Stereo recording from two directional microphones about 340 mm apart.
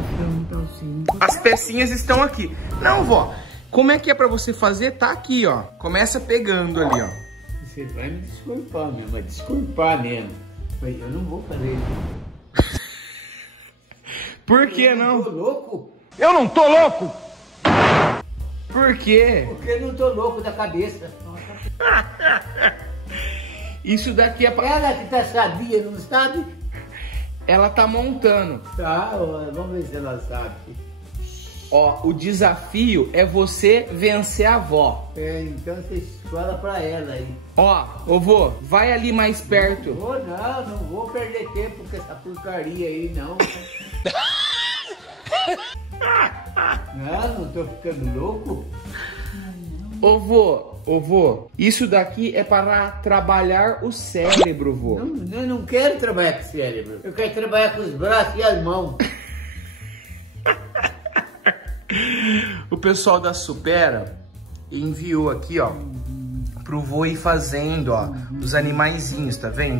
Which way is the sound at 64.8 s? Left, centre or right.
Centre.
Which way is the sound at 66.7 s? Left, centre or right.
Centre.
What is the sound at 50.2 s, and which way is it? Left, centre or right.
Speech, right.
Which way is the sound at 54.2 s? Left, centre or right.
Centre.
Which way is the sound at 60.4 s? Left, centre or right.
Right.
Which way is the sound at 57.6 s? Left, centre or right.
Centre.